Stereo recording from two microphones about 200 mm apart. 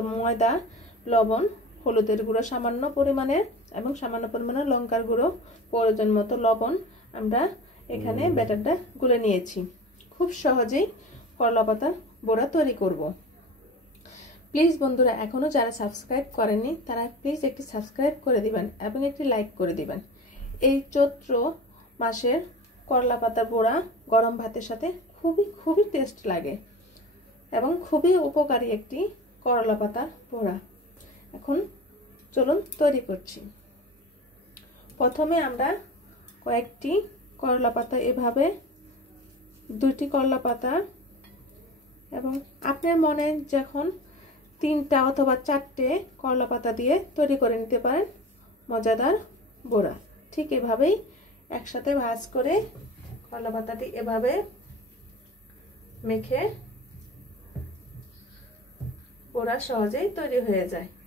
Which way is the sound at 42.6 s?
40° left (ahead or behind).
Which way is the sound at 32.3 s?
40° left (ahead or behind).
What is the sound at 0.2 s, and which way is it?
Speech, 35° left (ahead or behind).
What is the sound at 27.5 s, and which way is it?
A woman's voice, 40° left (ahead or behind).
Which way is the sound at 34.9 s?
40° left (ahead or behind).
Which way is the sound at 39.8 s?
35° left (ahead or behind).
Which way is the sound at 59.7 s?
35° left (ahead or behind).